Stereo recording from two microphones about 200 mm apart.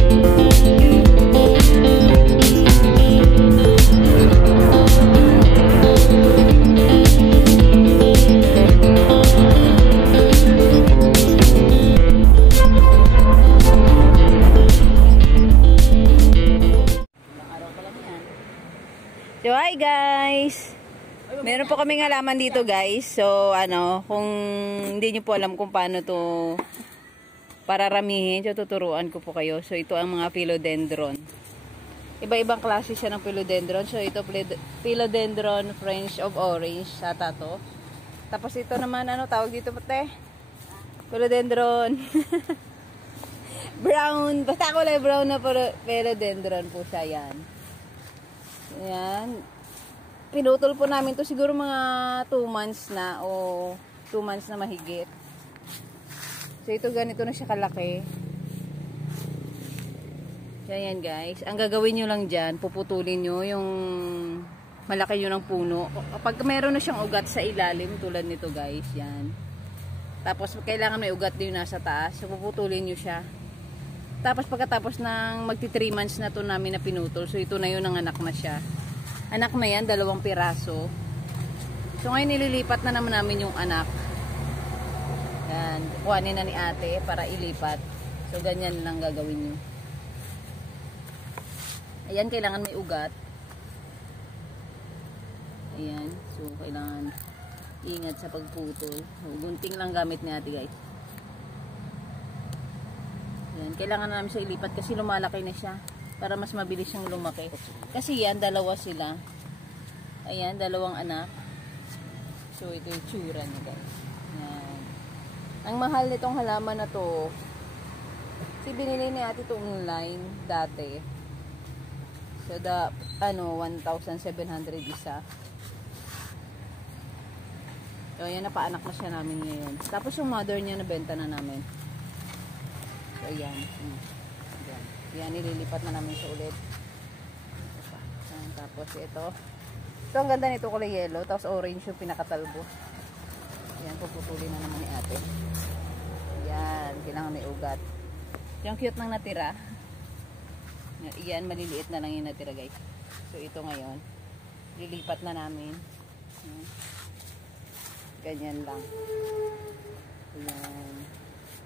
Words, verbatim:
So hi guys, meron po kaming halaman dito guys. So ano, kung hindi nyo po alam kung paano to pararamihin, so tuturuan ko po kayo. So ito ang mga philodendron. Iba-ibang klase siya ng philodendron. So ito philodendron French of orange, sata to. Tapos ito naman, ano tawag dito pate? Philodendron brown, basta kulay brown na philodendron po siya yan. Ayan. Pinutol po namin to siguro mga two months na o two months na mahigit. So ito ganito na siya kalaki. Yan yan guys. Ang gagawin nyo lang dyan, puputulin nyo yung malaki nyo ng puno. Kapag meron na siyang ugat sa ilalim, tulad nito guys, yan. Tapos kailangan may ugat din nasa taas. So puputulin nyo siya. Tapos pagkatapos ng magti three months na to namin na pinutol, so ito na yun ang anak na siya. Anak na yan, dalawang piraso. So ngayon nililipat na naman namin yung anak. Yan, kuhanin na ni ate para ilipat. So ganyan lang gagawin nyo. Ayan, kailangan may ugat. Ayan, so kailangan ingat sa pagputol. So, gunting lang gamit ni ate guys. Yan, kailangan na namin siya ilipat kasi lumalaki na siya para mas mabilis siyang lumaki. Kasi yan, dalawa sila. Ayan, dalawang anak. So, ito yung tsura niya guys. Yan. Ang mahal nitong halaman na to, kasi binili ni ate ito online dati. So, the, ano, one thousand seven hundred isa. So, ayan, napaanak na siya namin ngayon. Tapos yung mother niya, nabenta na namin. So, ayan. Ayan. Ayan, nililipat na namin siya ulit. Ayan, tapos ito. Ito, ang ganda nito kulay yellow. Tapos orange yung pinakatalbo. Ayan, puputulin na naman ni ate. Ayan, kailangan may ugat. Yung cute nang natira. Ayan, maliliit na lang yung natira guys. So, ito ngayon. Lilipat na namin. Ayan. Ganyan lang. Ayan.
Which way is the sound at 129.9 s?
15° left (ahead or behind).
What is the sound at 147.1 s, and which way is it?
Speech, centre (ahead or behind).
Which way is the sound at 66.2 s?
5° right (ahead or behind).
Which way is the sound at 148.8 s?
10° right (ahead or behind).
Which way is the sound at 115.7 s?
20° left (ahead or behind).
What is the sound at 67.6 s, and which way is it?
Speech, 5° right (ahead or behind).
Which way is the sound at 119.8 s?
25° left (ahead or behind).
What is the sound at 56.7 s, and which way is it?
Speech, 15° left (ahead or behind).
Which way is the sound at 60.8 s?
45° left (ahead or behind).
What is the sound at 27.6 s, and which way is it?
Speech, centre (ahead or behind).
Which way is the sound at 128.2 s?
15° left (ahead or behind).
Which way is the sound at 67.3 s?
10° left (ahead or behind).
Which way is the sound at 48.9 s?
Centre (ahead or behind).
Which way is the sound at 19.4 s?
5° left (ahead or behind).